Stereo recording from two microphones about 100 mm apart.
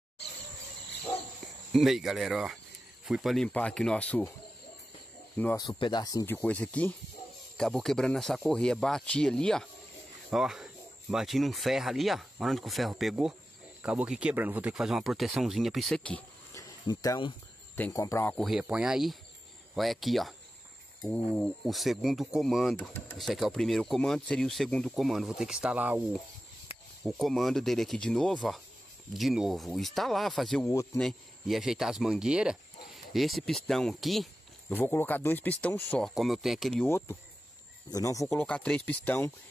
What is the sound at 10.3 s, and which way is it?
Speech, 5° right (ahead or behind).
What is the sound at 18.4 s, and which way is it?
Speech, 5° right (ahead or behind).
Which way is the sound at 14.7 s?
5° right (ahead or behind).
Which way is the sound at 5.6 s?
50° left (ahead or behind).